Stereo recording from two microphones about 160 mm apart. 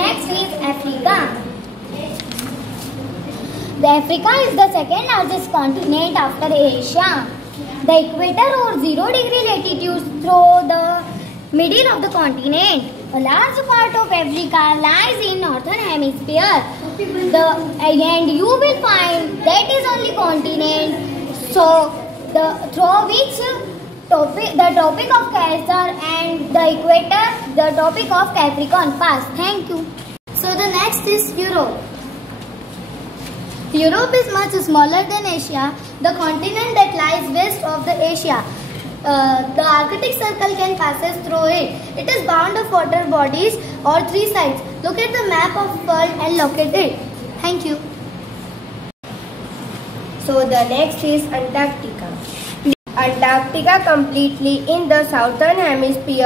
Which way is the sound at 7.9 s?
10° left (ahead or behind).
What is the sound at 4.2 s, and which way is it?
A child's voice, 20° left (ahead or behind).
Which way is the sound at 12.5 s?
45° left (ahead or behind).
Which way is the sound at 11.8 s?
75° left (ahead or behind).